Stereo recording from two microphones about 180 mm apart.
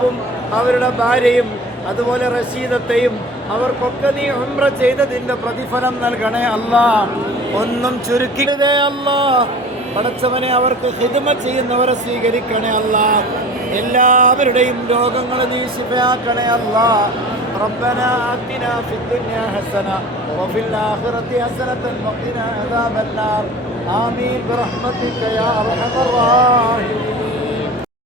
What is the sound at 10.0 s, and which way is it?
Speech, 30° right (ahead or behind).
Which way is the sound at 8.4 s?
25° right (ahead or behind).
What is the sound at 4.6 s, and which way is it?
Speech, 10° right (ahead or behind).